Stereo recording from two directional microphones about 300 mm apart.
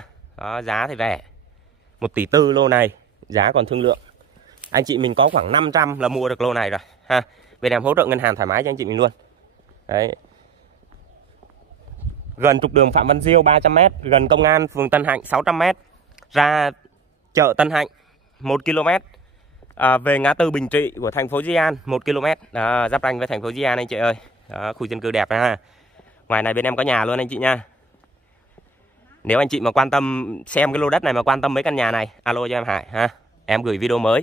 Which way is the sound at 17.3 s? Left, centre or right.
Centre.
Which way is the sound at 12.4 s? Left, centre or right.
Centre.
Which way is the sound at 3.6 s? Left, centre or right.
Centre.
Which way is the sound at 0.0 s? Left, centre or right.
Centre.